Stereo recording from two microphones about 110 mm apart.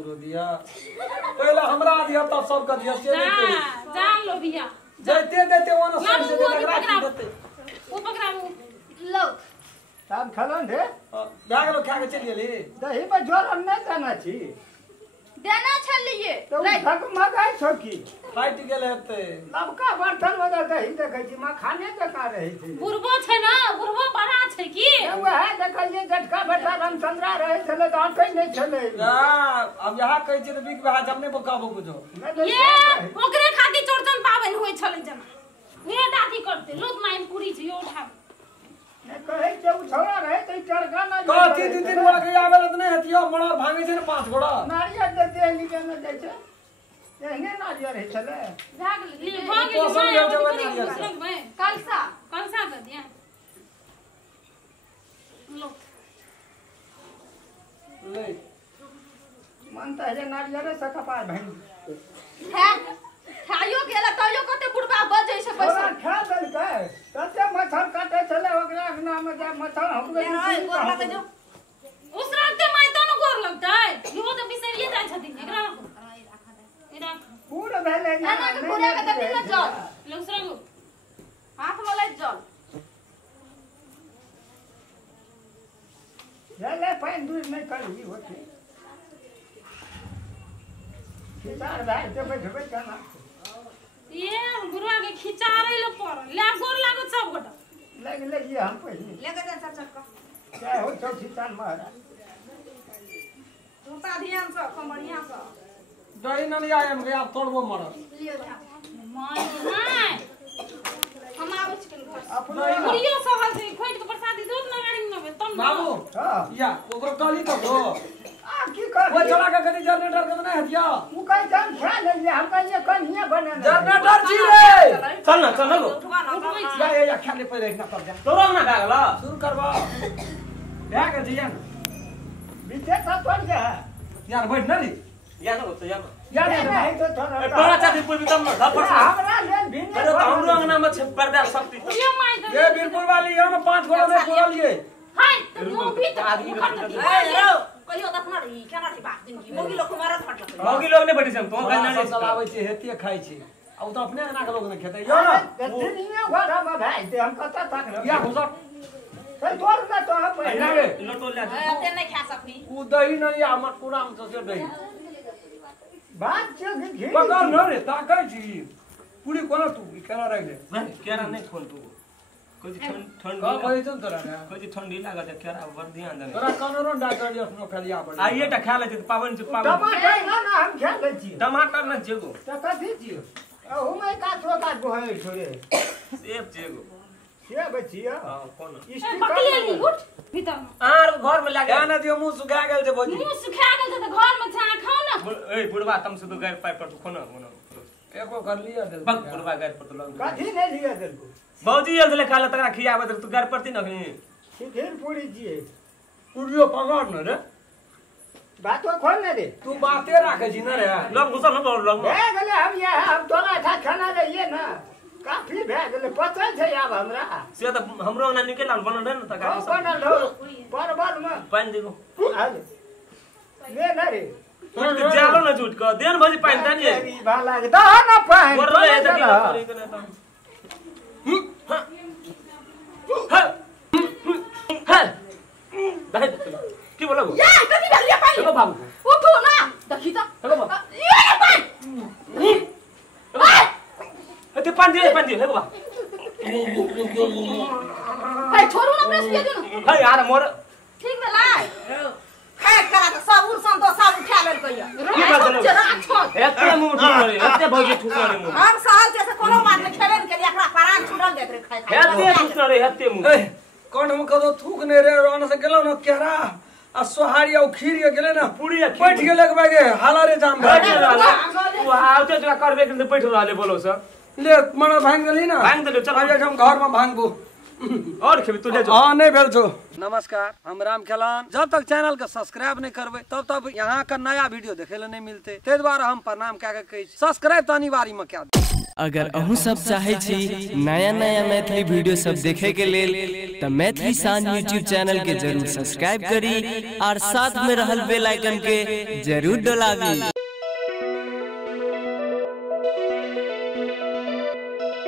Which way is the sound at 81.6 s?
Centre (ahead or behind).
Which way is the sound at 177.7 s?
10° left (ahead or behind).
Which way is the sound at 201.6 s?
10° left (ahead or behind).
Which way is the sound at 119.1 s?
15° left (ahead or behind).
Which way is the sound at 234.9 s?
5° right (ahead or behind).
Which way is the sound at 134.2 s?
15° left (ahead or behind).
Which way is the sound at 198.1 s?
5° left (ahead or behind).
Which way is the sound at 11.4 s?
20° left (ahead or behind).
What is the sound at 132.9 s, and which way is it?
Speech, 5° right (ahead or behind).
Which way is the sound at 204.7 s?
10° right (ahead or behind).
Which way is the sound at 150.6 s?
10° left (ahead or behind).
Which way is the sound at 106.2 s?
10° left (ahead or behind).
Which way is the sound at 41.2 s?
15° left (ahead or behind).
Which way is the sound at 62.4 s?
5° right (ahead or behind).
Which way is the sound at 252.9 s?
25° left (ahead or behind).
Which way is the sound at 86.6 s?
Centre (ahead or behind).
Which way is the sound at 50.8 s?
5° left (ahead or behind).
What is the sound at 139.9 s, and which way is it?
Speech, 5° right (ahead or behind).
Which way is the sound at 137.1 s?
5° right (ahead or behind).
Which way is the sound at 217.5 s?
5° left (ahead or behind).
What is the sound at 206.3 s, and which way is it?
A man's voice, 15° left (ahead or behind).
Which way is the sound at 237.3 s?
35° left (ahead or behind).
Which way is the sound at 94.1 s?
Centre (ahead or behind).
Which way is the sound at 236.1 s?
5° right (ahead or behind).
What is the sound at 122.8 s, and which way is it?
A woman's voice, 15° right (ahead or behind).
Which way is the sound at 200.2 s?
5° right (ahead or behind).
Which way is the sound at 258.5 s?
20° left (ahead or behind).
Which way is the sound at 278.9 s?
15° left (ahead or behind).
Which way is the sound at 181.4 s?
Centre (ahead or behind).